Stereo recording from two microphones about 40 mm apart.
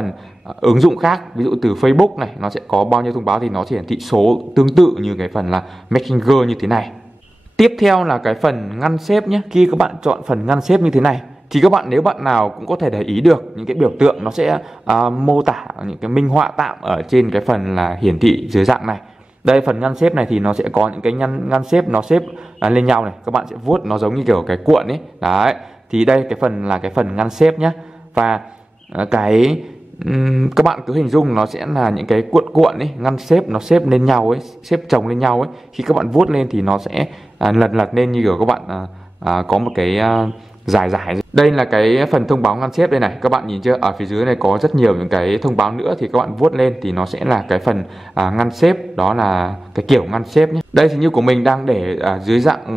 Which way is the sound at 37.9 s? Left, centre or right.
Centre.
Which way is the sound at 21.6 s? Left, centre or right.
Centre.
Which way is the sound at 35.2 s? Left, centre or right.
Centre.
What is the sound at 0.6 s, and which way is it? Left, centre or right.
A man's voice, centre.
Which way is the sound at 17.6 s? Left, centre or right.
Centre.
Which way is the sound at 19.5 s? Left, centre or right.
Right.